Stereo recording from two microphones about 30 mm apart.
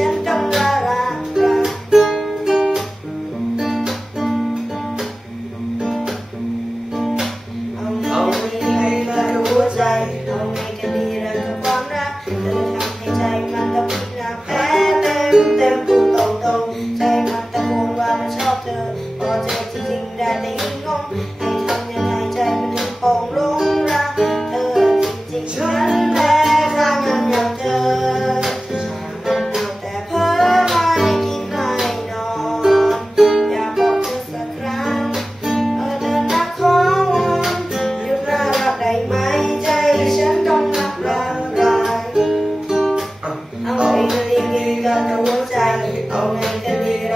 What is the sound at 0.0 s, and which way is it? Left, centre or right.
Music, centre.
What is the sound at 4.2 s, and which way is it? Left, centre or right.
Music, centre.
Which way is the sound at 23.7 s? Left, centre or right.
Centre.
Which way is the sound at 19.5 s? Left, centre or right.
Centre.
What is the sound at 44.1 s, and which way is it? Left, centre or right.
Music, centre.